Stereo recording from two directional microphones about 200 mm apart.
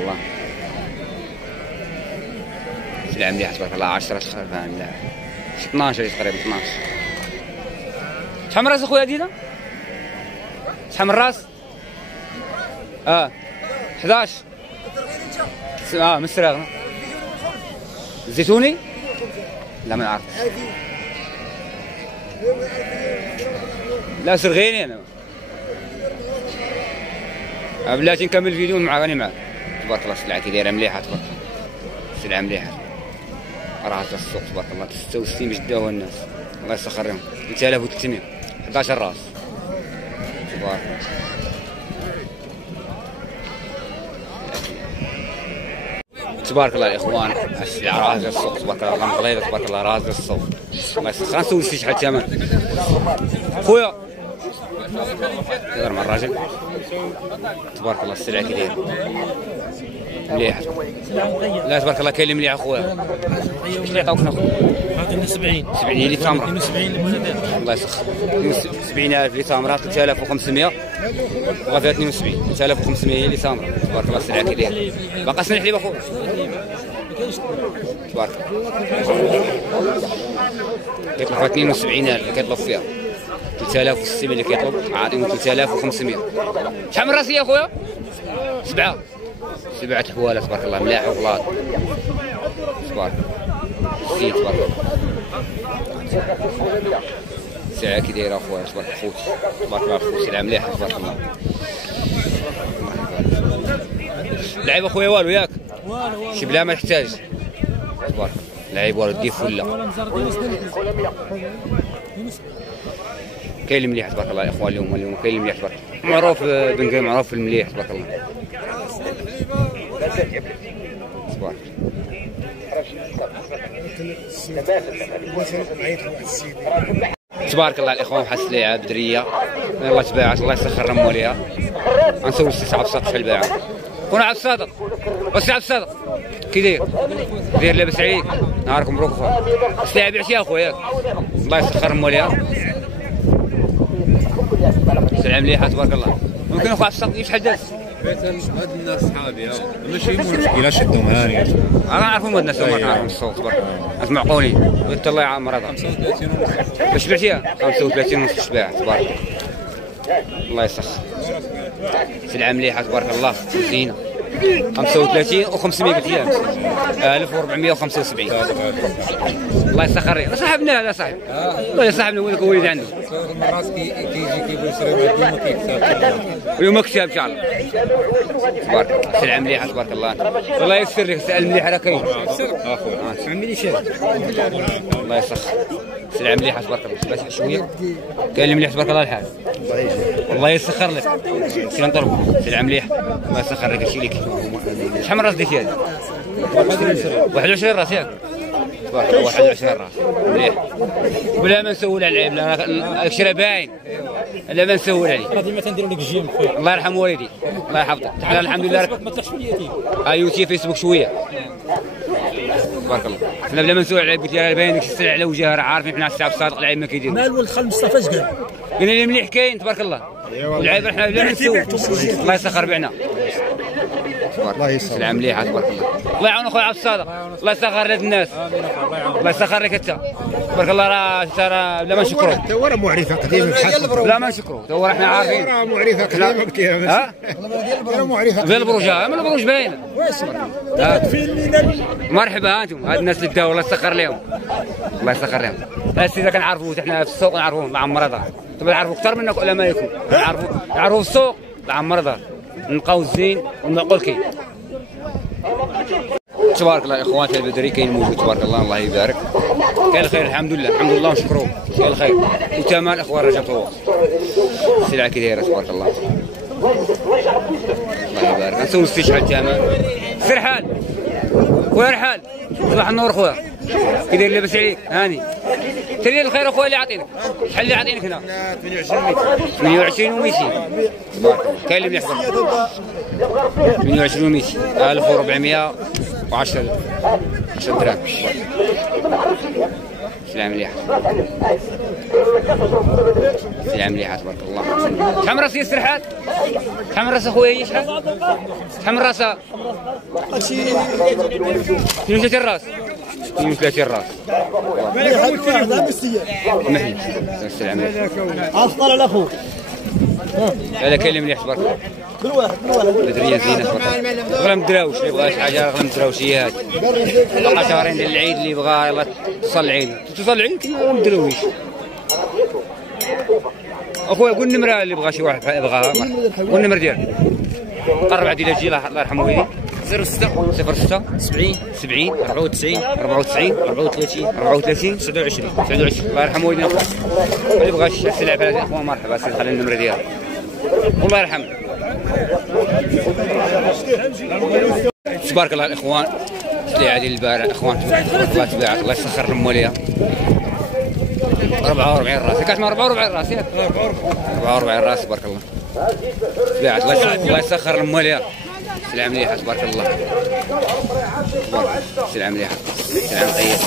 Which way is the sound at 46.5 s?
Centre (ahead or behind).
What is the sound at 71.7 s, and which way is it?
Speech, 10° right (ahead or behind).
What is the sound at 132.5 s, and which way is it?
Speech, 5° left (ahead or behind).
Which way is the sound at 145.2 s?
5° right (ahead or behind).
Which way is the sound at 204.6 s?
Centre (ahead or behind).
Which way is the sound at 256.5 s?
Centre (ahead or behind).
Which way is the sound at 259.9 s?
5° right (ahead or behind).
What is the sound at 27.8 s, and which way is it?
A man's voice, 5° left (ahead or behind).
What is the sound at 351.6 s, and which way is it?
A man's voice, 5° right (ahead or behind).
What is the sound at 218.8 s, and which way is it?
A man's voice, 5° left (ahead or behind).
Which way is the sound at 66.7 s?
10° left (ahead or behind).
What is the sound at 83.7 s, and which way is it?
Speech, centre (ahead or behind).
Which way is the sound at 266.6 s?
40° right (ahead or behind).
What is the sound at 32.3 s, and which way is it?
A man's voice, centre (ahead or behind).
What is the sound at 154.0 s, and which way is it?
A man's voice, 5° left (ahead or behind).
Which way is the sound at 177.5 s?
85° left.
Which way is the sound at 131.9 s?
10° right (ahead or behind).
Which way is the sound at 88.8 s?
5° right (ahead or behind).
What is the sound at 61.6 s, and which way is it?
A man's voice, 5° right (ahead or behind).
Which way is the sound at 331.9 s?
Centre (ahead or behind).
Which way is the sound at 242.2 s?
5° left (ahead or behind).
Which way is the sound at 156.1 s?
60° left (ahead or behind).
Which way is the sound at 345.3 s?
Centre (ahead or behind).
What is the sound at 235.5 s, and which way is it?
Speech, 50° left (ahead or behind).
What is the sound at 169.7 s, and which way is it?
Speech, 5° left (ahead or behind).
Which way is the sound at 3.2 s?
Centre (ahead or behind).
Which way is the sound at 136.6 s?
5° left (ahead or behind).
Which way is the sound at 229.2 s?
10° left (ahead or behind).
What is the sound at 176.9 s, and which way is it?
A man's voice, 5° left (ahead or behind).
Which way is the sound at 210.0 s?
Centre (ahead or behind).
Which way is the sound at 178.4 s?
65° left (ahead or behind).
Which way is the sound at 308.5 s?
40° right (ahead or behind).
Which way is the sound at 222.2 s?
5° left (ahead or behind).